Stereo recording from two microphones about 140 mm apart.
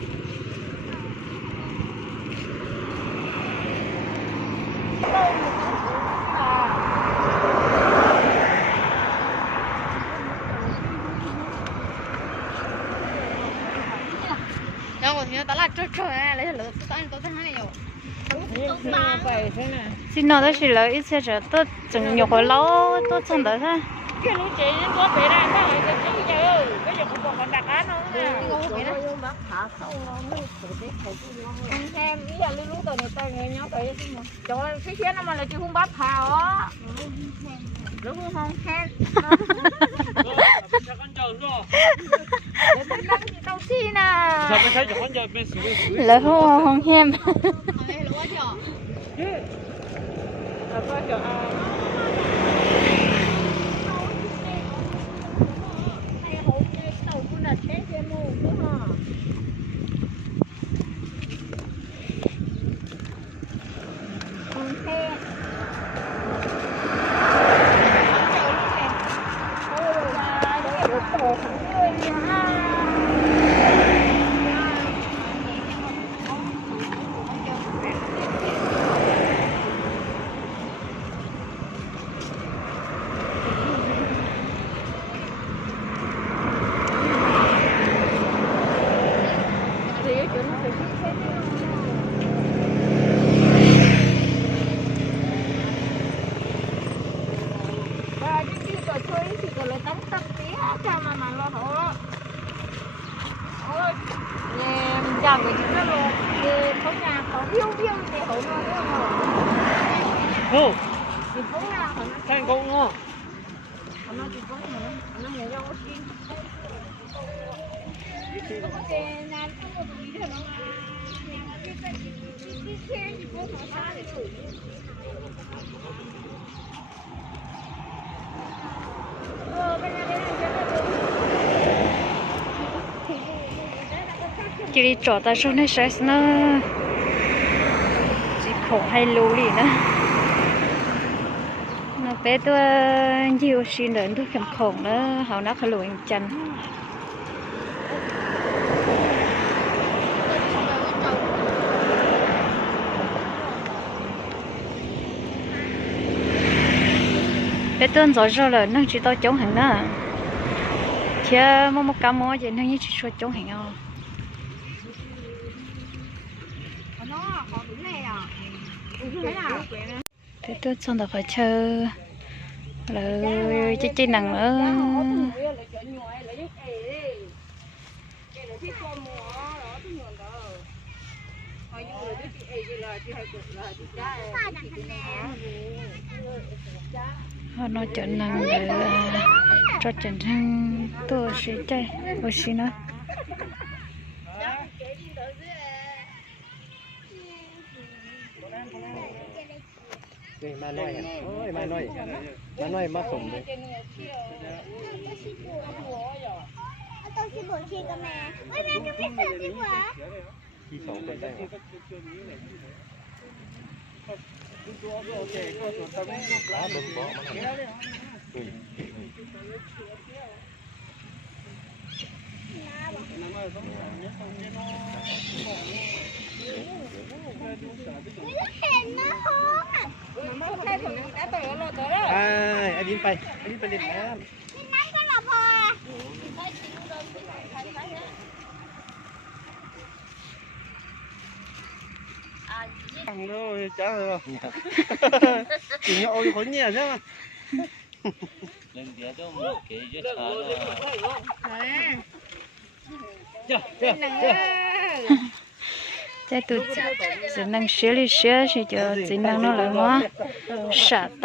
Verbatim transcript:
xin nói đó là ít xe chở tôi chừng nhiều hồi lâu tôi chẳng tới thôi cái lũ chị có bị ra nó rồi cái chứ giờ bây giờ cũng còn đặt á nó anh xem bây giờ lũ lũ tụi này tay nghe nhóc tụi trời ơi phía phía nó mà là chưa không bắt thào á lũ không không khen lỡ không không khen哦，成功了。chỉ đi trọ ta xuống này sẽ nó chỉ khổ hay lú đi nữa nó bé tôi nhiều xin đến tôi cầm khổng đó họ nó phải lùi chân bé tôi giỏi rồi là nó chỉ tao chống hàng đó chứ một một cá mó vậy nó như chỉ cho chống hàng ao thế tôi xong rồi phải chơi là chơi chơi nặng nữa họ nói chuyện nặng là cho chuyện thằng tôi sẽ chơi tôi xin nóมาหน่อยโอ้ยมาหน่อยมาหน่อยมาสมเลยตัวสีบัวขี้กับแม่เฮ้ยแม่ดูพี่เสือดีกว่าที่สองคนได้ไอ้ไอ้ดินไปไอ้ดินไปเล่นน้ำดินน้ำก็หลับพอăn thôi chả rồi chỉ nhậu thì có nhiều chứ mà lên kia cho một cái rất thế tụi chỉ năng xé đi xé thì cho chỉ năng nó lại quá xả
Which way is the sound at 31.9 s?
35° left (ahead or behind).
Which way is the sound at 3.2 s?
45° left (ahead or behind).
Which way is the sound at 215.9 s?
75° left (ahead or behind).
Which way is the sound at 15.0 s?
55° right (ahead or behind).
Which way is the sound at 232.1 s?
90° left.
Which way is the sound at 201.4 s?
65° left (ahead or behind).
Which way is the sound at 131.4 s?
50° left (ahead or behind).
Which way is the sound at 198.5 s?
60° left (ahead or behind).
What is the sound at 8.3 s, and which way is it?
Vehicle, 70° left (ahead or behind).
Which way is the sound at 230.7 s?
50° left (ahead or behind).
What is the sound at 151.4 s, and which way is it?
Vehicle, 25° left (ahead or behind).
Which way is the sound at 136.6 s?
30° left (ahead or behind).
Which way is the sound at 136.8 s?
50° left (ahead or behind).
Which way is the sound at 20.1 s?
15° right (ahead or behind).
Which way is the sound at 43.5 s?
Centre (ahead or behind).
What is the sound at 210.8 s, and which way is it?
Speech, 45° left (ahead or behind).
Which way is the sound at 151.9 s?
50° left (ahead or behind).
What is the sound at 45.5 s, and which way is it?
Speech, 25° right (ahead or behind).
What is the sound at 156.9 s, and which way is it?
Vehicle, 50° left (ahead or behind).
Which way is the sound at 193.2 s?
55° left (ahead or behind).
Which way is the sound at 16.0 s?
20° right (ahead or behind).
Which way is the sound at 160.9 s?
60° left (ahead or behind).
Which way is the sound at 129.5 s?
Centre (ahead or behind).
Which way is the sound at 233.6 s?
55° left (ahead or behind).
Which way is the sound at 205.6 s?
50° left (ahead or behind).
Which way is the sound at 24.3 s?
45° left (ahead or behind).